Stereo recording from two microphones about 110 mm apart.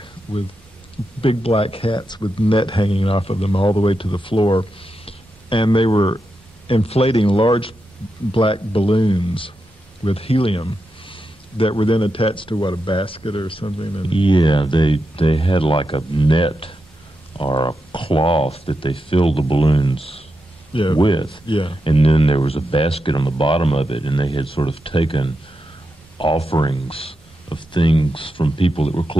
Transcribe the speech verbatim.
with big black hats with net hanging off of them all the way to the floor, and they were inflating large black balloons with helium that were then attached to, what, a basket or something? And yeah, they they had like a net or a cloth that they filled the balloons yeah. with. Yeah. And then there was a basket on the bottom of it, and they had sort of taken offerings of things from people that were close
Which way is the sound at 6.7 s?
60° left (ahead or behind).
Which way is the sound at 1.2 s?
55° left (ahead or behind).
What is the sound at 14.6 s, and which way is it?
Speech, 50° left (ahead or behind).